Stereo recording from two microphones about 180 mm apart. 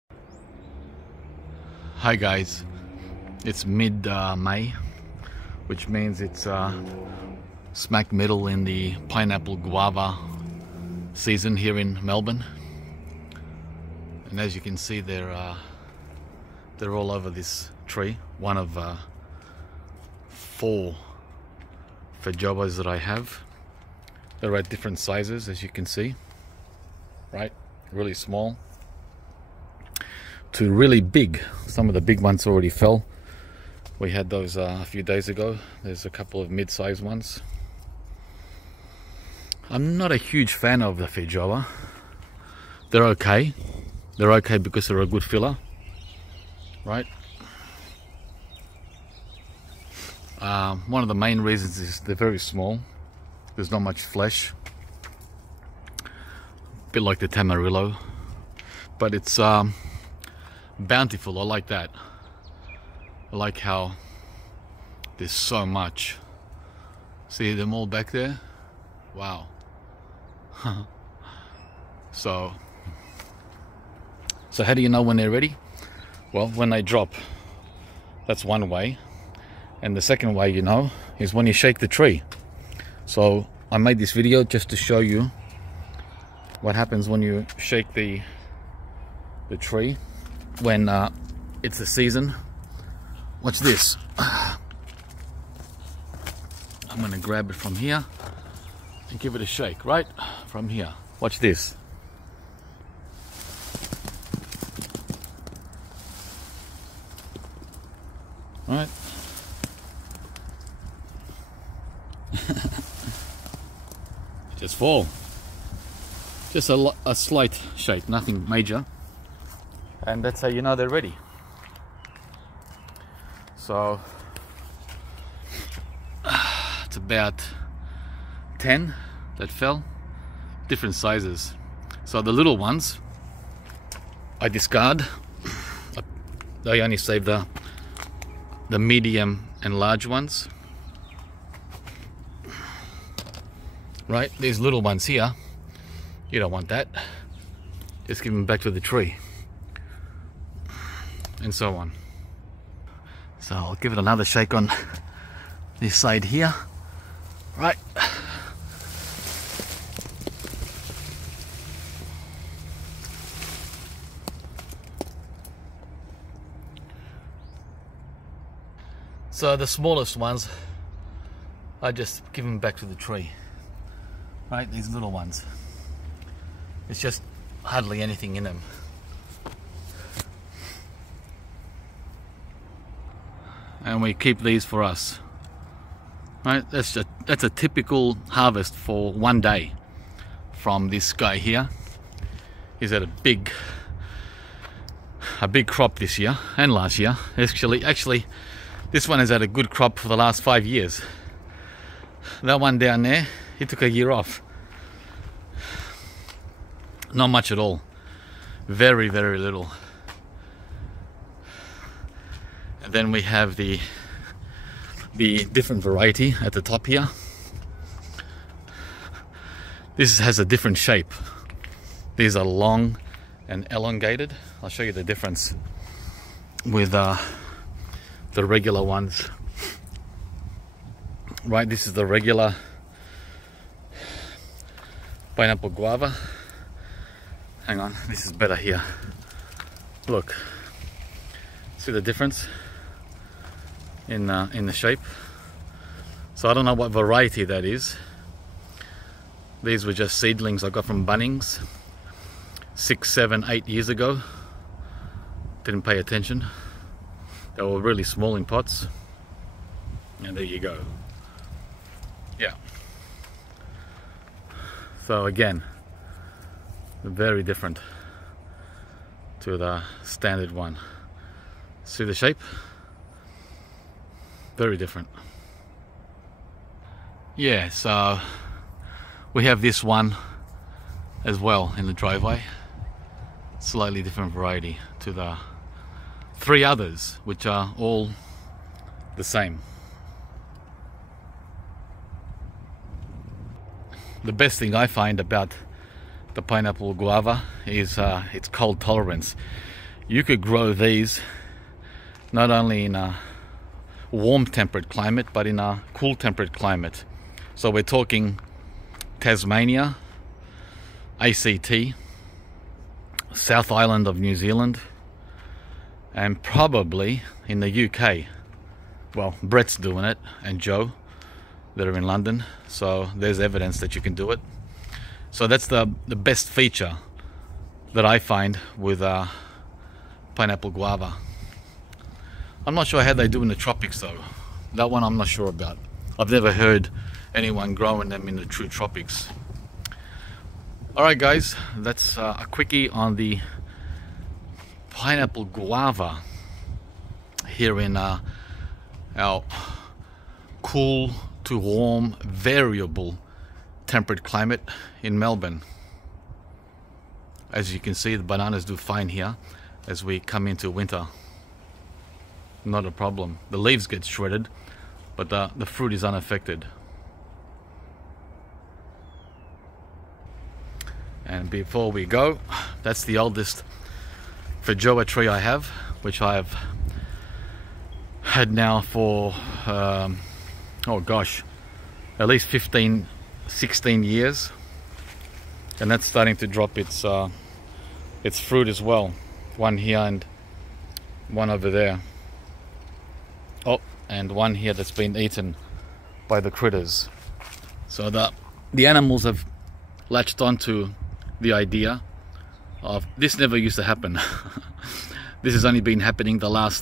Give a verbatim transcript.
Hi guys, it's mid uh, May, which means it's uh, smack middle in the pineapple guava season here in Melbourne. And as you can see, they're uh, they're all over this tree. One of uh, four fajobas that I have. They're at different sizes, as you can see. Right, really small to really big. Some of the big ones already fell. We had those uh, a few days ago. There's a couple of mid-sized ones. I'm not a huge fan of the fajoba. They're okay. They're okay because they're a good filler, right? Um, one of the main reasons is they're very small. There's not much flesh. A bit like the Tamarillo, but it's um, bountiful. I like that. I like how there's so much. See them all back there? Wow. so so how do you know when they're ready? Well, when they drop. That's one way. And the second way you know is when you shake the tree. So I made this video just to show you what happens when you shake the the tree when uh, it's the season. Watch this. I'm gonna grab it from here and give it a shake, right? From here. Watch this. All right. Just fall. Just a, a slight shake, nothing major. And that's how you know they're ready. So it's about ten that fell, different sizes. So the little ones I discard. They only save the the medium and large ones. Right, these little ones here, you don't want that. Just give them back to the tree. And so on. So I'll give it another shake on this side here. Right. So the smallest ones, I just give them back to the tree. Right, these little ones. It's just hardly anything in them. And we keep these for us. Right, that's just that's a typical harvest for one day from this guy here. He's had a big a big crop this year and last year. Actually actually this one has had a good crop for the last five years. That one down there, he took a year off. Not much at all. very, very little. And then we have the the different variety at the top here. This has a different shape. These are long and elongated. I'll show you the difference with uh, the regular ones. Right, this is the regular pineapple guava. Hang on, this is better here. Look, see the difference in uh, in the shape. So I don't know what variety that is. These were just seedlings I got from Bunnings six, seven, eight years ago. Didn't pay attention. They were really small in pots. And there you go. Yeah. So again, very different to the standard one. See the shape? Very different. Yeah, so we have this one as well in the driveway. Slightly different variety to the three others, which are all the same. The best thing I find about the pineapple guava is uh, its cold tolerance. You could grow these not only in a warm temperate climate, but in a cool temperate climate. So we're talking Tasmania, A C T, South Island of New Zealand, and probably in the U K. Well, Brett's doing it, and Joe, that are in London, so there's evidence that you can do it. So that's the the best feature that I find with uh, pineapple guava. I'm not sure how they do in the tropics though. That one I'm not sure about. I've never heard anyone growing them in the true tropics. Alright guys, that's uh, a quickie on the pineapple guava here in uh, our cool to warm, variable temperate climate in Melbourne. As you can see, the bananas do fine here as we come into winter. Not a problem. The leaves get shredded, but the, the fruit is unaffected. And before we go, that's the oldest feijoa tree I have, which I have had now for um, oh gosh, at least fifteen, sixteen years, and that's starting to drop its uh, its fruit as well. One here and one over there. Oh, and one here that's been eaten by the critters. So the the animals have latched onto the idea of this. Never used to happen. This has only been happening the last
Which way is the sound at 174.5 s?
15° right (ahead or behind).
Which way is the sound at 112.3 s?
50° right (ahead or behind).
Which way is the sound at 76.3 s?
5° left (ahead or behind).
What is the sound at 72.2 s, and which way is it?
Speech, 5° left (ahead or behind).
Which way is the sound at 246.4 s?
5° left (ahead or behind).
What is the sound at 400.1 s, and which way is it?
Speech, 5° right (ahead or behind).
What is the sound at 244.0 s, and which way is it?
Speech, 10° left (ahead or behind).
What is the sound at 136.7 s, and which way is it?
Speech, centre (ahead or behind).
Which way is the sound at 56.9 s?
10° left (ahead or behind).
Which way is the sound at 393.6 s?
5° right (ahead or behind).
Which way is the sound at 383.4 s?
5° left (ahead or behind).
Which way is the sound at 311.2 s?
5° left (ahead or behind).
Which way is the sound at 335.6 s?
15° right (ahead or behind).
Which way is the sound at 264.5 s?
10° left (ahead or behind).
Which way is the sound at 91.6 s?
10° right (ahead or behind).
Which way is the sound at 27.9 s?
5° right (ahead or behind).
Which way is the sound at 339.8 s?
5° left (ahead or behind).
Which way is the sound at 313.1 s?
10° left (ahead or behind).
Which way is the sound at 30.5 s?
20° right (ahead or behind).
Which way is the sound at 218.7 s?
5° right (ahead or behind).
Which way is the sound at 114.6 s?
40° right (ahead or behind).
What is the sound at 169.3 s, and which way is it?
Speech, centre (ahead or behind).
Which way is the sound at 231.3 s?
5° left (ahead or behind).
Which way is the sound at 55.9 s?
10° left (ahead or behind).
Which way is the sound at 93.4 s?
20° right (ahead or behind).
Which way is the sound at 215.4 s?
15° right (ahead or behind).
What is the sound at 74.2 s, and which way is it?
Speech, 30° left (ahead or behind).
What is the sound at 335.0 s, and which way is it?
Speech, 15° right (ahead or behind).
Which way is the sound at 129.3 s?
Centre (ahead or behind).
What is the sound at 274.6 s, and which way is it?
Speech, centre (ahead or behind).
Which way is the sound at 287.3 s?
5° left (ahead or behind).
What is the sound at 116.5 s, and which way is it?
Speech, 45° right (ahead or behind).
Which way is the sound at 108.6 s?
45° right (ahead or behind).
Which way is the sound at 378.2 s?
10° left (ahead or behind).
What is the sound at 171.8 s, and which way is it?
Speech, 5° right (ahead or behind).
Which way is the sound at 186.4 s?
Centre (ahead or behind).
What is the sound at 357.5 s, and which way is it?
Speech, centre (ahead or behind).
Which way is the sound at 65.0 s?
5° left (ahead or behind).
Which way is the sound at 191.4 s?
5° left (ahead or behind).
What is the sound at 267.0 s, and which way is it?
Speech, 10° left (ahead or behind).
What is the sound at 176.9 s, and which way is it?
Speech, 10° right (ahead or behind).